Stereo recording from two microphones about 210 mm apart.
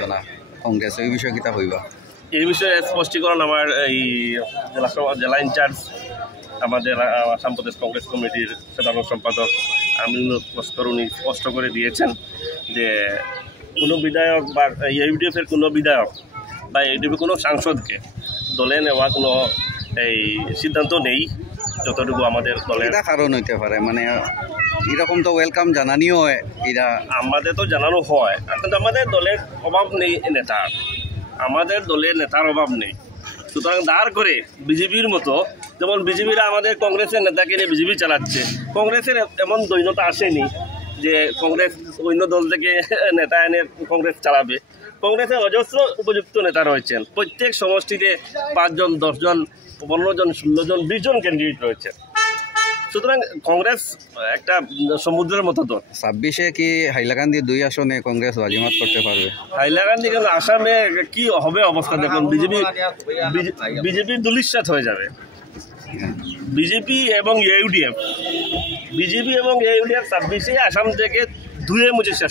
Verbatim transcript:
না কংগ্রেস এই বিষয়ে কিতা কইবা এই বিষয়ে স্পষ্টীকরণ আমার এই জেলা জেলা ইনচার্জ আমাদের আসাম প্রদেশ কংগ্রেস কমিটির সাধারণ সম্পাদক আমিনুল লস্কর উনি স্পষ্ট করে দিয়েছেন যে কোনো বিধায়ক বা ইউডিএফের কোনো বিধায়ক বা ইউডিএফের কোনো সাংসদকে দলে নেওয়া কোনো এই সিদ্ধান্ত নেই যতটুকু আমাদের দলের কারণ হইতে পারে মানে এরকম তো ওয়েলকাম জানানিও হয় এরা আমাদের তো জানানো হয় কিন্তু আমাদের দলের অভাব নেই নেতার আমাদের দলের নেতার অভাব নেই সুতরাং দাঁড় করে বিজেপির মতো যেমন বিজেপিরা আমাদের কংগ্রেসের নেতাকে নিয়ে বিজেপি চালাচ্ছে কংগ্রেসের এমন দৈন্যতা আসেনি যে কংগ্রেস অন্য দল থেকে নেতা এনে কংগ্রেস চালাবে কংগ্রেসের অজস্র উপযুক্ত নেতা রয়েছেন প্রত্যেক সমষ্টিতে পাঁচজন দশজন পনেরো জন ষোলো জন বিশ জন ক্যান্ডিডেট রয়েছে সুতরাং কংগ্রেস একটা সমুদ্রের মতো দল ছাব্বিশে কি হাইলাকান্দি দুই আসনে কংগ্রেস বাজিমাত করতে পারবে হাইলাকান্দি কেন আসামে কি হবে অবস্থা দেখুন বিজেপি বিজেপি দুলিশ্বাত হয়ে যাবে বিজেপি এবং ইউডিএফ বিজেপি এবং ইউডিএফ ছাব্বিশে আসাম থেকে ধুয়ে মুছে শেষ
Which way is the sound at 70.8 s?
15° right (ahead or behind).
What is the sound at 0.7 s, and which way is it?
Speech, 55° left (ahead or behind).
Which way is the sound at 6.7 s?
5° right (ahead or behind).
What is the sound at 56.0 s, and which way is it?
Speech, 55° left (ahead or behind).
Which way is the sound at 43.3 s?
90° right.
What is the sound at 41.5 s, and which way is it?
A man's voice, 15° right (ahead or behind).